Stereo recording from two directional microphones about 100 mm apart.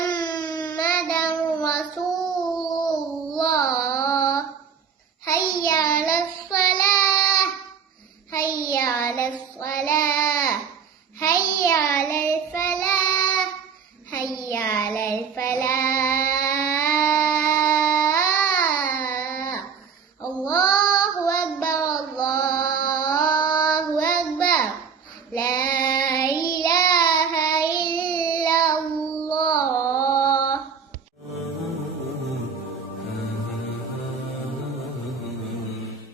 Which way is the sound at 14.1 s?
15° left (ahead or behind).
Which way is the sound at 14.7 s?
30° left (ahead or behind).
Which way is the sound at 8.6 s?
35° left (ahead or behind).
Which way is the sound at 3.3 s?
35° left (ahead or behind).